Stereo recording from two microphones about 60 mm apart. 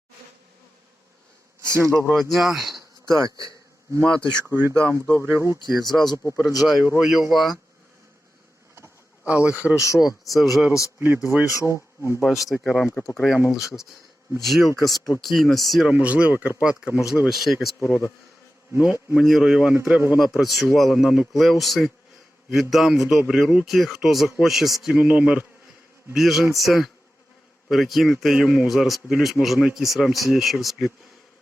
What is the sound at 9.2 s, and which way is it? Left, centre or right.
Speech, right.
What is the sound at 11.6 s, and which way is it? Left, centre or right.
Speech, right.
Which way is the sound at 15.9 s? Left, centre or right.
Right.